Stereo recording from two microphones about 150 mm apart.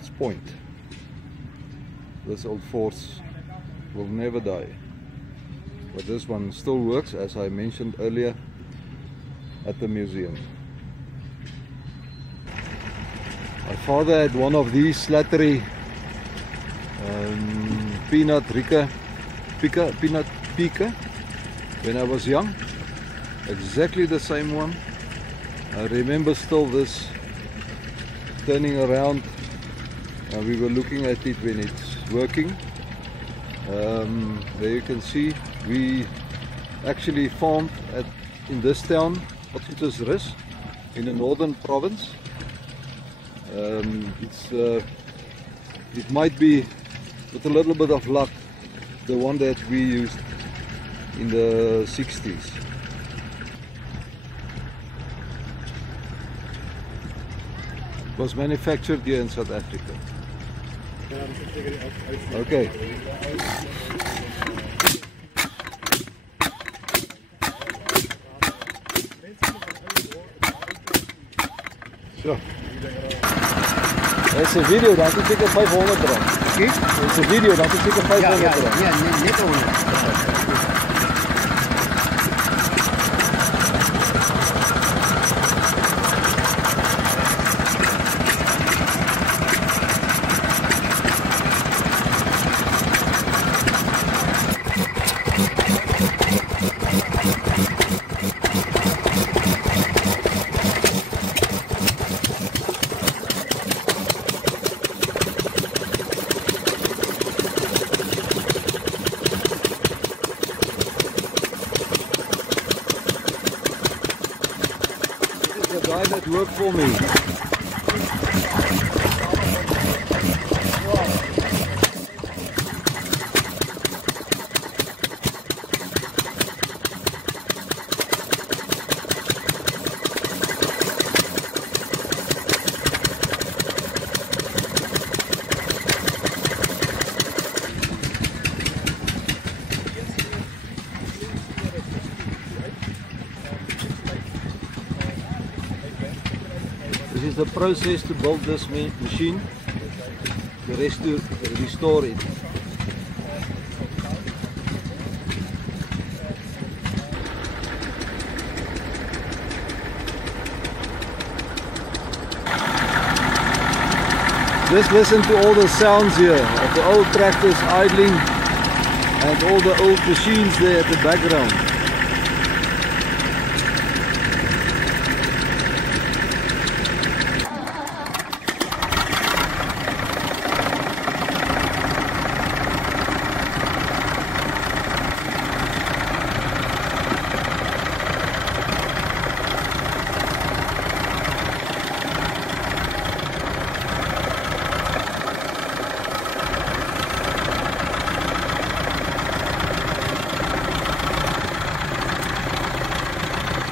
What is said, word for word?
Point. This old force will never die, but this one still works, as I mentioned earlier, at the museum. My father had one of these Slattery um, peanut Rika, Pika, peanut Pika when I was young, exactly the same one. I remember still this turning around. Uh, we were looking at it when it's working. Um, there you can see we actually farmed at, in this town, Potgietersrus, in the northern province. Um, it's, uh, it might be, with a little bit of luck, the one that we used in the sixties. It was manufactured here in South Africa. Okay. So. That's a video, dan is zeker vijfhonderd rand. It's a video, dan is zeker vijfhonderd rand. Ja, ja, net honderd. The guy that worked for me. This is the process to build this machine, the rest to restore it. Just listen to all the sounds here of the old tractors idling and all the old machines there at the background.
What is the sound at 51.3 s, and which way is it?
Speech, centre (ahead or behind).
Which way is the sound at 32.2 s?
10° left (ahead or behind).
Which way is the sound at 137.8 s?
90° left.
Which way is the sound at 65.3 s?
Centre (ahead or behind).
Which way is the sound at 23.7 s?
Centre (ahead or behind).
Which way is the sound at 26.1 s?
5° right (ahead or behind).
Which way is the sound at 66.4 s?
Centre (ahead or behind).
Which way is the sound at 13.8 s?
5° left (ahead or behind).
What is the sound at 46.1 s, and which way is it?
Speech, centre (ahead or behind).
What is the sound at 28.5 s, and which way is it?
Speech, 5° left (ahead or behind).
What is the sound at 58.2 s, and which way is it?
Speech, centre (ahead or behind).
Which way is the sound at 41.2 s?
5° left (ahead or behind).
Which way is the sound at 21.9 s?
Centre (ahead or behind).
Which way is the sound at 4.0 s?
5° right (ahead or behind).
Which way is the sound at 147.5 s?
5° right (ahead or behind).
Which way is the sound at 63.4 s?
5° right (ahead or behind).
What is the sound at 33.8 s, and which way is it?
Speech, centre (ahead or behind).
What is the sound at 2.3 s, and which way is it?
Speech, 5° right (ahead or behind).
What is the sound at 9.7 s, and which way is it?
Speech, 10° right (ahead or behind).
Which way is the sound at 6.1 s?
5° right (ahead or behind).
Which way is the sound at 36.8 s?
Centre (ahead or behind).